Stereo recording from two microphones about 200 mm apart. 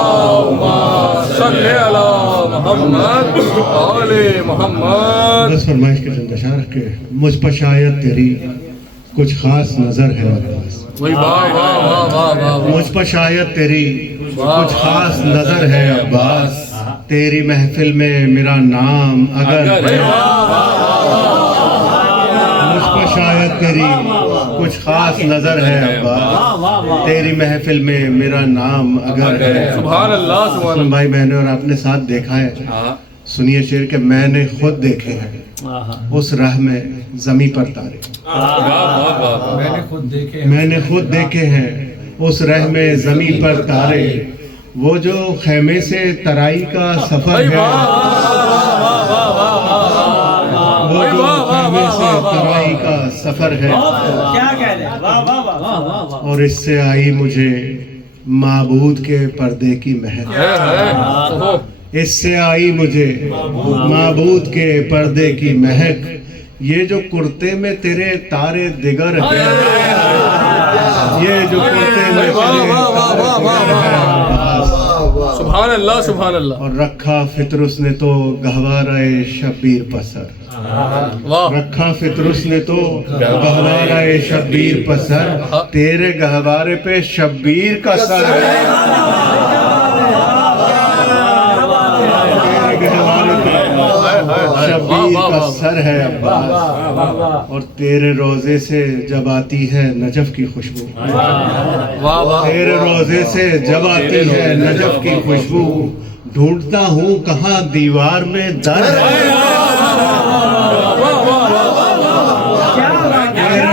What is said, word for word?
बस फरमाइश के इंतशार के मुझ पर शायद तेरी कुछ खास नजर है अब्बास, मुझ पर शायद तेरी कुछ खास नजर है अब्बास, तेरी महफिल में मेरा नाम अगर है, मुझ पर शायद तेरी कुछ खास नजर है अब्बास, तेरी महफिल में मेरा नाम अगर है। सुभान अल्लाह। सुभान भाई मैंने और आपने साथ देखा है, सुनिए शेर के मैंने खुद देखे हैं उस राह में जमी पर तारे, मैंने खुद देखे मैंने खुद देखे हैं उस राह में जमी पर तारे, वो जो खेमे से तराई का सफर है, वो जो खेमे से तराई का सफर है, और इससे आई मुझे माबूद के पर्दे की महक, इससे आई मुझे माबूद के पर्दे की महक, ये जो कुर्ते में तेरे तारे दिगर है, ये जो कुर्ते में तेरे तारे दिगर है, सुभान अल्लाह सुभान अल्लाह। और रखा फितरुस ने तो गहवाराए शब्बीर पसर, रखा फितरुस ने तो गहवाराए शब्बीर पसर, तेरे गहवारे पे शब्बीर का सर है, शब्बीर का सर है अब्बास, और तेरे रोजे से जब आती है नजफ की खुशबू, तेरे रोजे से जब आती है नजफ की खुशबू, ढूंढता हूँ कहाँ दीवार में दर है।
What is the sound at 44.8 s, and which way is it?
A man's voice, 50° right (ahead or behind).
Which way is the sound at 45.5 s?
45° right (ahead or behind).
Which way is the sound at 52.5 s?
45° right (ahead or behind).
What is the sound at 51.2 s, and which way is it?
Music, 5° right (ahead or behind).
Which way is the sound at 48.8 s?
5° right (ahead or behind).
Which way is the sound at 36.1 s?
45° right (ahead or behind).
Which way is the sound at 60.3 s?
5° right (ahead or behind).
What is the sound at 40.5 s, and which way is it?
A man's voice, 50° right (ahead or behind).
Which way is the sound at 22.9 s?
45° right (ahead or behind).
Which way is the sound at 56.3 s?
50° right (ahead or behind).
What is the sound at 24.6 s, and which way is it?
A man's voice, 45° right (ahead or behind).